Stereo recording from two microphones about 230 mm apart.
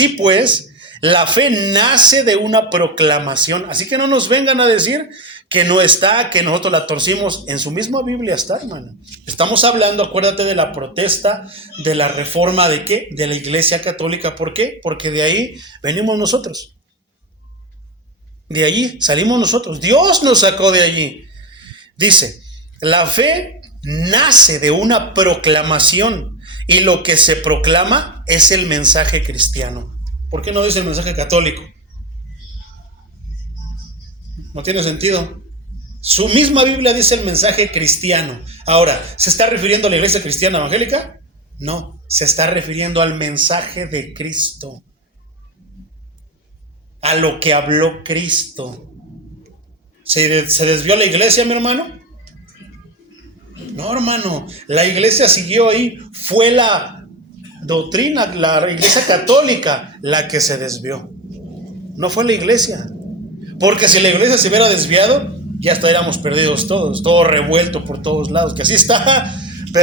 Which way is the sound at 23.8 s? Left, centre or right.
Centre.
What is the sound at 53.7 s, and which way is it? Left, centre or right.
A man's voice, right.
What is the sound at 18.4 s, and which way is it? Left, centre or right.
Speech, centre.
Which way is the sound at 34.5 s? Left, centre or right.
Right.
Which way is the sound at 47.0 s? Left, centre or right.
Right.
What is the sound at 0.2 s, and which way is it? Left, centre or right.
Speech, right.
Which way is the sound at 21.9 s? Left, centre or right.
Right.